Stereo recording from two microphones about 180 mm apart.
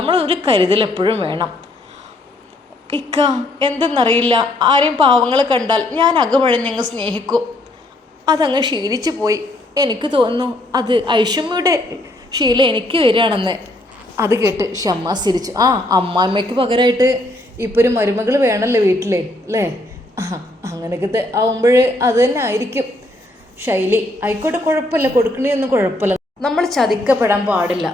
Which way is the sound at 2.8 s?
30° right (ahead or behind).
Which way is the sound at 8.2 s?
20° right (ahead or behind).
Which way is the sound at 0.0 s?
30° right (ahead or behind).